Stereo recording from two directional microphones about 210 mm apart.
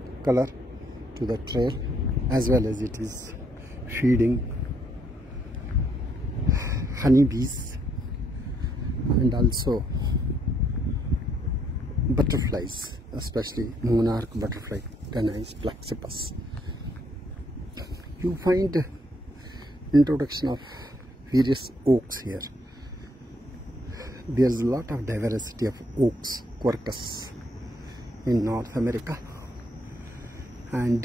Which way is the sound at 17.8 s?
15° right (ahead or behind).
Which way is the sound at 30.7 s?
10° right (ahead or behind).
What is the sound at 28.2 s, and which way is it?
Speech, 15° right (ahead or behind).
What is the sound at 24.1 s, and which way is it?
Speech, 20° right (ahead or behind).